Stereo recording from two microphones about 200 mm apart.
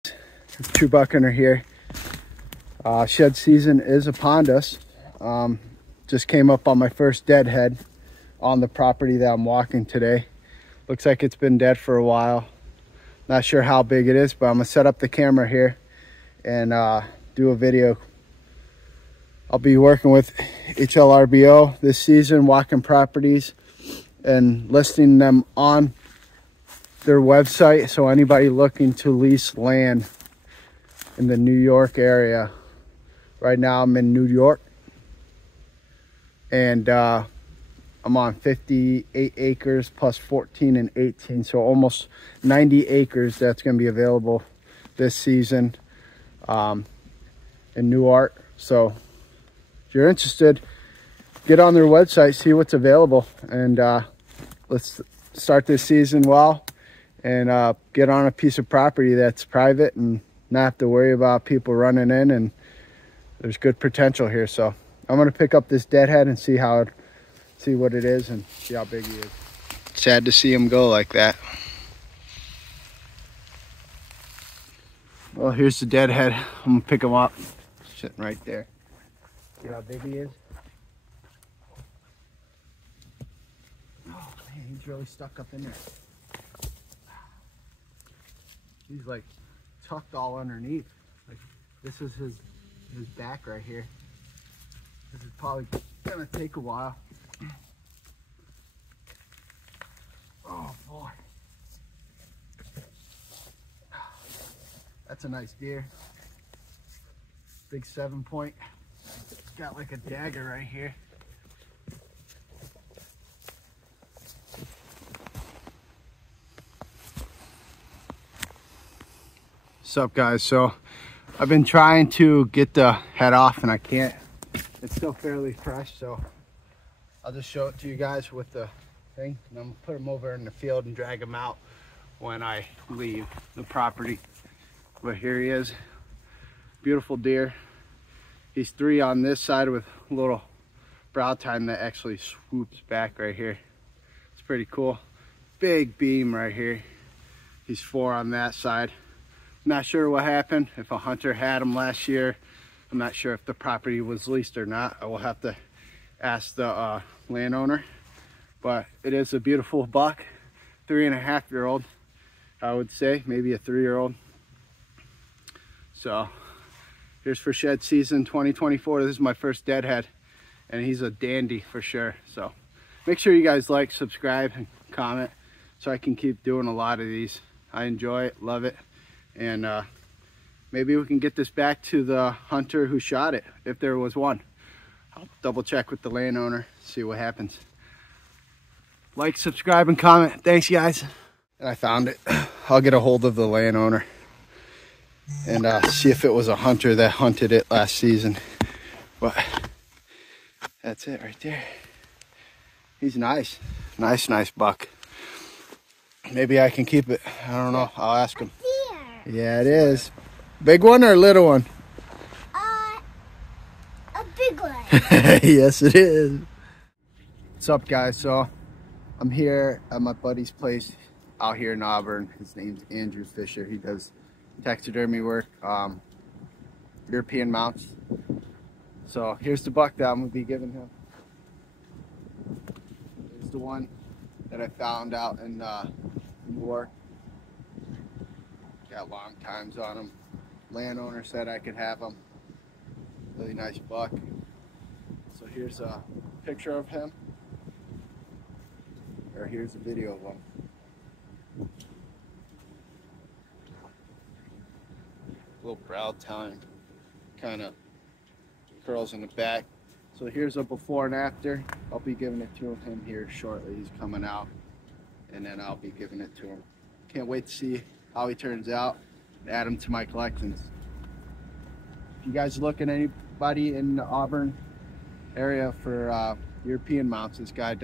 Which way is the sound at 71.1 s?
5° right (ahead or behind).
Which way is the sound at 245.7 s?
5° left (ahead or behind).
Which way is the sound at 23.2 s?
30° left (ahead or behind).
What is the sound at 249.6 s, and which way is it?
Speech, 10° left (ahead or behind).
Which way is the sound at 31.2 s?
15° left (ahead or behind).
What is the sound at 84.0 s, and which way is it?
Wild animals, 10° left (ahead or behind).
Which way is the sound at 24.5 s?
25° left (ahead or behind).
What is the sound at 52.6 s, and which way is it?
Speech, 25° left (ahead or behind).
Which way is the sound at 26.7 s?
10° left (ahead or behind).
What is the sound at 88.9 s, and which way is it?
Speech, 10° left (ahead or behind).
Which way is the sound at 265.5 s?
5° left (ahead or behind).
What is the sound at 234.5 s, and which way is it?
Speech, 5° left (ahead or behind).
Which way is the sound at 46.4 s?
20° left (ahead or behind).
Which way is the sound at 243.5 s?
Centre (ahead or behind).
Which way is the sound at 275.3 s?
Centre (ahead or behind).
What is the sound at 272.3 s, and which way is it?
Speech, centre (ahead or behind).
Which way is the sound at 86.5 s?
25° left (ahead or behind).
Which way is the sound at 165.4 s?
10° right (ahead or behind).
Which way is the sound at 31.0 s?
Centre (ahead or behind).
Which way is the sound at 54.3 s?
Centre (ahead or behind).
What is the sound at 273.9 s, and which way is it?
Speech, 10° left (ahead or behind).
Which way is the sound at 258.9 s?
Centre (ahead or behind).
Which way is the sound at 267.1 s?
5° left (ahead or behind).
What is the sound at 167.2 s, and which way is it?
Speech, 5° right (ahead or behind).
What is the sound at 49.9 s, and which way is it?
Speech, 20° left (ahead or behind).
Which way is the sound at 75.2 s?
5° left (ahead or behind).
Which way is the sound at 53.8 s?
25° left (ahead or behind).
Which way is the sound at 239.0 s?
5° left (ahead or behind).